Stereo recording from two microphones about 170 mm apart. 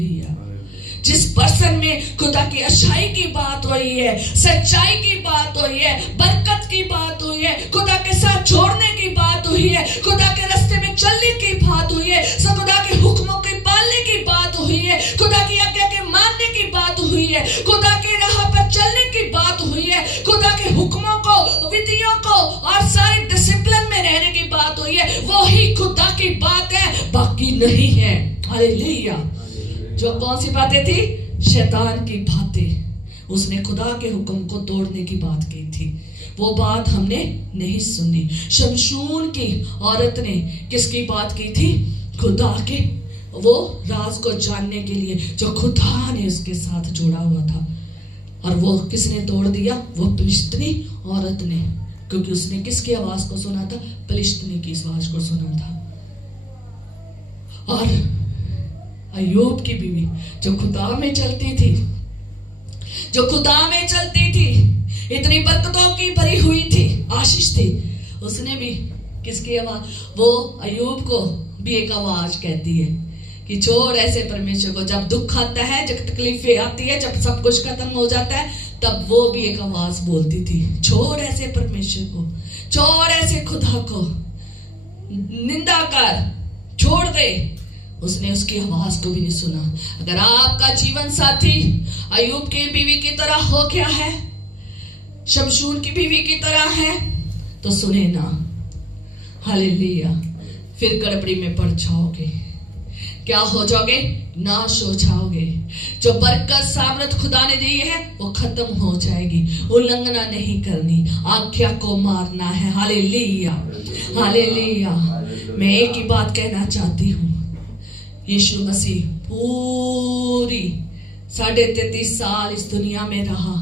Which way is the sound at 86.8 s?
50° left (ahead or behind).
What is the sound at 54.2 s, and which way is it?
Speech, 50° left (ahead or behind).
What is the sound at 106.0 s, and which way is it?
A man's voice, 50° left (ahead or behind).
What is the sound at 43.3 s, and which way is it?
Speech, 50° left (ahead or behind).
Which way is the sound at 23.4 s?
50° left (ahead or behind).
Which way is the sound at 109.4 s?
50° left (ahead or behind).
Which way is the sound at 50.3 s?
50° left (ahead or behind).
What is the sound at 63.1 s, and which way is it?
Speech, 50° left (ahead or behind).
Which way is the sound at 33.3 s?
50° left (ahead or behind).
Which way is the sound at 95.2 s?
50° left (ahead or behind).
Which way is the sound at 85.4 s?
50° left (ahead or behind).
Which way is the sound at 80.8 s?
50° left (ahead or behind).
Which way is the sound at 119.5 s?
50° left (ahead or behind).